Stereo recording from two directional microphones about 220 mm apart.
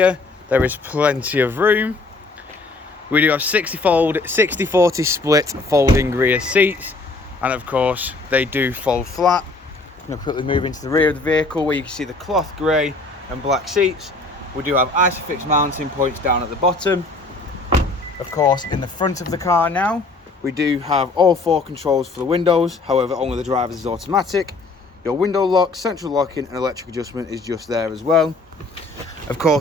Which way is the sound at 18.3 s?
20° left (ahead or behind).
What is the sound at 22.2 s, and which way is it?
Speech, 25° right (ahead or behind).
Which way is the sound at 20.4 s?
20° right (ahead or behind).